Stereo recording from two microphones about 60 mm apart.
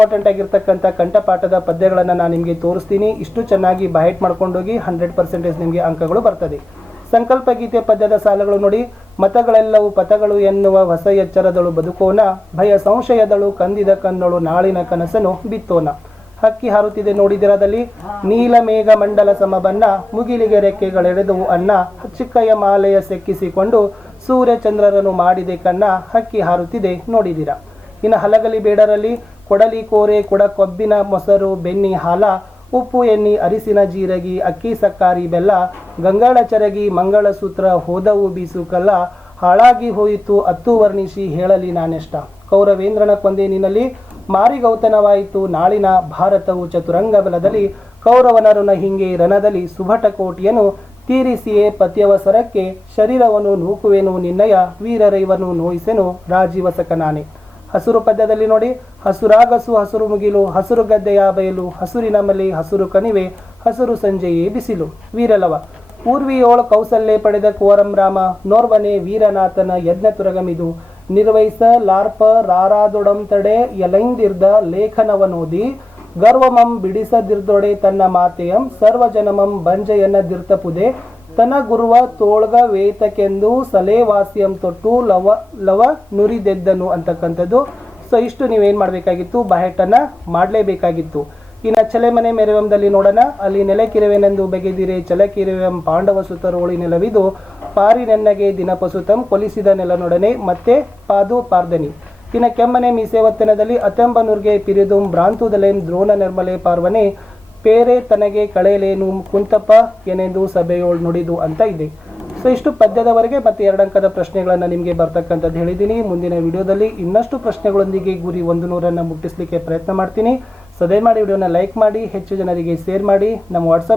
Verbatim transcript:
Important ಆಗಿರ್ತಕ್ಕಂಥ ಕಂಠಪಾಠದ ಪದ್ಯಗಳನ್ನು ನಾನು ನಿಮಗೆ ತೋರಿಸ್ತೀನಿ. ಇಷ್ಟು ಚೆನ್ನಾಗಿ ಬೈಟ್ ಮಾಡ್ಕೊಂಡೋಗಿ ಹಂಡ್ರೆಡ್ ಪರ್ಸೆಂಟೇಜ್ ನಿಮಗೆ ಅಂಕಗಳು ಬರ್ತದೆ. ಸಂಕಲ್ಪ ಗೀತೆ ಪದ್ಯದ ಸಾಲುಗಳು ನೋಡಿ. ಮತಗಳೆಲ್ಲವೂ ಪಥಗಳು ಎನ್ನುವ ಹೊಸ ಎಚ್ಚರದಳು ಬದುಕೋಣ, ಭಯ ಸಂಶಯದಳು ಕಂದಿದ ಕನ್ನಳು ನಾಳಿನ ಕನಸನು ಬಿತ್ತೋಣ. ಹಕ್ಕಿ ಹಾರುತ್ತಿದೆ ನೋಡಿದಿರದಲ್ಲಿ. ನೀಲ ಮೇಘ ಮಂಡಲ ಸಮಬನ್ನ ಮುಗಿಲಿಗೆ ರೆಕ್ಕೆಗಳೆಳೆದವು ಅನ್ನ, ಚಿಕ್ಕಯ್ಯ ಮಾಲೆಯ ಸೆಕ್ಕಿಸಿಕೊಂಡು ಸೂರ್ಯ ಚಂದ್ರರನ್ನು ಮಾಡಿದೆ ಕಣ್ಣ, ಹಕ್ಕಿ ಹಾರುತ್ತಿದೆ ನೋಡಿದಿರ. ಇನ್ನು ಹಲಗಲಿ ಬೇಡರಲ್ಲಿ ಕೊಡಲಿ ಕೋರೆ ಕೊಡ ಕೊಬ್ಬಿನ ಮೊಸರು ಬೆನ್ನಿ ಹಾಲ, ಉಪ್ಪು ಎಣ್ಣಿ ಅರಿಸಿನ ಜೀರಗಿ ಅಕ್ಕಿ ಸಕ್ಕಾರಿ ಬೆಲ್ಲ, ಗಂಗಾಳ ಚರಗಿ ಮಂಗಳಸೂತ್ರ ಹೋದವು ಬೀಸು ಕಲ್ಲ, ಹಾಳಾಗಿ ಹೋಯಿತು ಅತ್ತು ವರ್ಣಿಸಿ ಹೇಳಲಿ ನಾನೆಷ್ಟ. ಕೌರವೇಂದ್ರನ ಕೊಂದೇನಿನಲ್ಲಿ ಮಾರಿಗೌತನವಾಯಿತು ನಾಳಿನ ಭಾರತವು ಚತುರಂಗ ಬಲದಲ್ಲಿ, ಕೌರವನರುನ ಹಿಂಗೆ ರಣದಲ್ಲಿ ಸುಭಟ ಕೋಟಿಯನು ತೀರಿಸಿಯೇ ಪತ್ಯವಸರಕ್ಕೆ, ಶರೀರವನ್ನು ನೂಕುವೆನು ನಿನ್ನಯ ವೀರರೈವನು ನೋಯಿಸೆನು ರಾಜೀವಸಕ ನಾನೇ. ಹಸುರು ಪದ್ಯದಲ್ಲಿ ನೋಡಿ. ಹಸುರಾಗಸು ಹಸುರು ಮುಗಿಲು ಹಸುರು ಗದ್ದೆಯ ಬಯಲು, ಹಸುರಿನ ಮಲೆ ಹಸುರು ಕಣಿವೆ ಹಸುರು ಸಂಜೆಯೇ ಬಿಸಿಲು. ವೀರಲವ ಊರ್ವಿಯೋಳ ಕೌಸಲ್ಯ ಪಡೆದ ಕೋರಂ ರಾಮ, ನೋರ್ವನೆ ವೀರನಾಥನ ಯಜ್ಞ ತುರಗಮಿದು, ನಿರ್ವಹಿಸ ಲಾರ್ಪ ರಾರಾದೊಡಂ ತಡೆ ಎಲೈಂದಿರ್ದ ಲೇಖನವನೋದಿ, ಗರ್ವಮಂ ಬಿಡಿಸದಿರ್ದೊಡೆ ತನ್ನ ಮಾತೆಯಂ ಸರ್ವಜನಮಂ ಬಂಜೆಯನ್ನದಿರ್ತಪುದೆ, ತನ ಗುರುವ ತೋಳ್ಗ ವೇತಕೆಂದು ಸಲೇವಾಸ್ಯಂ ತೊಟ್ಟು ಲವ ಲವ ನುರಿದೆದ್ದನು ಅಂತಕ್ಕಂಥದ್ದು. ಸೊ ಇಷ್ಟು ನೀವೇನು ಮಾಡಬೇಕಾಗಿತ್ತು, ಬಹೆಟನ್ನು ಮಾಡಲೇಬೇಕಾಗಿತ್ತು. ಇನ್ನು ಚಲೆಮನೆ ಮೆರವಂದಲ್ಲಿ ನೋಡೋಣ. ಅಲ್ಲಿ ನೆಲಕಿರುವೆನೆಂದು ಬೆಗೆದಿರೆ ಚಲಕಿರುವೆಂ ಪಾಂಡವ ಸುತರೋಳಿ ನೆಲವಿದು, ಪಾರಿ ನೆನ್ನಗೆ ದಿನಪಸುತಂ ಕೊಲಿಸಿದ ನೆಲನೊಡನೆ ಮತ್ತೆ ಪಾದು ಪಾರ್ದನಿ. ಇನ್ನು ಕೆಮ್ಮನೆ ಮೀಸೆವತ್ತನದಲ್ಲಿ ಅತೆಂಬನೂರ್ಗೆ ಪಿರಿದುಂ ಭ್ರಾಂತುದಲೆಂ ದ್ರೋಣ ನಿರ್ಮಲೆ ಪಾರ್ವನೆ, ಪೇರೆ ತನಗೆ ಕಳೆಯಲೇನು ಕುಂತಪ್ಪ ಏನೆಂದು ಸಭೆಯೋಳು ನುಡಿದು ಅಂತ ಇದೆ. ಸೊ ಇಷ್ಟು ಪದ್ಯದವರೆಗೆ ಮತ್ತೆ ಎರಡಂಕದ ಪ್ರಶ್ನೆಗಳನ್ನು ನಿಮಗೆ ಬರ್ತಕ್ಕಂಥದ್ದು ಹೇಳಿದ್ದೀನಿ. ಮುಂದಿನ ವಿಡಿಯೋದಲ್ಲಿ ಇನ್ನಷ್ಟು ಪ್ರಶ್ನೆಗಳೊಂದಿಗೆ ಗುರಿ ಒಂದು ನೂರನ್ನು ಮುಟ್ಟಿಸಲಿಕ್ಕೆ ಪ್ರಯತ್ನ ಮಾಡ್ತೀನಿ. ಸೊ ದಯಮಾಡಿ ವಿಡಿಯೋನ ಲೈಕ್ ಮಾಡಿ, ಹೆಚ್ಚು ಜನರಿಗೆ ಶೇರ್ ಮಾಡಿ. ನಮ್ಮ ವಾಟ್ಸಪ್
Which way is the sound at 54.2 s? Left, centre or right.
Centre.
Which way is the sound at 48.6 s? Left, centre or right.
Centre.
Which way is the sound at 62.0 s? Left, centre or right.
Centre.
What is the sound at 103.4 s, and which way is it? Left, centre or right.
Speech, centre.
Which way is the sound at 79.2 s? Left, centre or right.
Centre.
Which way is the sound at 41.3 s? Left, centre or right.
Centre.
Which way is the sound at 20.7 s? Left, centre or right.
Centre.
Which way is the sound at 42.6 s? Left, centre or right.
Centre.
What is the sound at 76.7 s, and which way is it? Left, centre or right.
Speech, centre.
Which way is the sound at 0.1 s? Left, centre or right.
Centre.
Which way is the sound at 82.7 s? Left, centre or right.
Right.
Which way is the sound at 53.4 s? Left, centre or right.
Centre.